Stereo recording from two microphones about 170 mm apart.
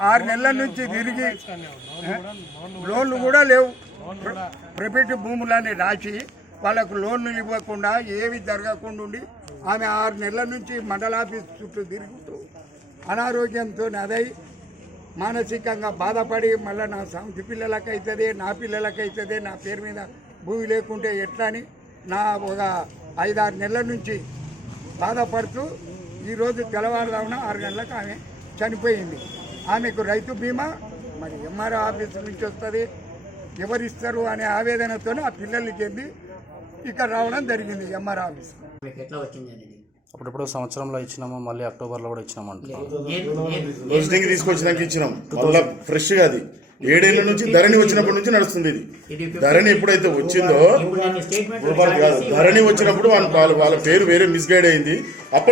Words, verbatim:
ఆరు నెలల నుంచి తిరిగి లోన్లు కూడా లేవు. ప్రైవేట్ భూములని రాసి వాళ్ళకు లోన్లు ఇవ్వకుండా ఏవి జరగకుండా ఉండి ఆమె ఆరు నెలల నుంచి మండల ఆఫీస్ చుట్టూ తిరుగుతూ అనారోగ్యంతో అదై మానసికంగా బాధపడి మళ్ళీ నా సంతి పిల్లలకు అవుతుంది, నా పిల్లలకు అవుతుంది, నా పేరు మీద భూమి లేకుంటే ఎట్లా అని నా ఒక ఐదారు నెలల నుంచి బాధపడుతూ ఈరోజు తెల్లవారుదామున ఆరు గంటలకు ఆమె చనిపోయింది. ఆమెకు రైతు బీమా మరి ఎంఆర్ఓ ఆఫీసు నుంచి వస్తుంది, ఎవరిస్తారు అనే ఆవేదనతో ఆ పిల్లలకి వెళ్ళి ఇక్కడ రావడం జరిగింది ఎంఆర్ఓ ఆఫీస్. ఎట్లా వచ్చింది అనేది అప్పుడప్పుడు సంవత్సరంలో ఇచ్చినాము, మళ్ళీ అక్టోబర్లో కూడా ఇచ్చినాము అంటే తీసుకొచ్చినాక ఇచ్చినాం మళ్ళీ ఫ్రెష్గా. అది ఏడేళ్ల నుంచి ధరణి వచ్చినప్పటి నుంచి నడుస్తుంది. ఇది ధరణి ఎప్పుడైతే వచ్చిందో ధరణి వచ్చినప్పుడు వాళ్ళ వాళ్ళ పేరు వేరే మిస్గైడ్ అయింది.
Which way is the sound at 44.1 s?
70° right (ahead or behind).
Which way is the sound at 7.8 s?
15° right (ahead or behind).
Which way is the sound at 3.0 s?
15° right (ahead or behind).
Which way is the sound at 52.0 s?
80° right.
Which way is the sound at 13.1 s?
15° right (ahead or behind).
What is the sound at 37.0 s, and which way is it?
Speech, 10° right (ahead or behind).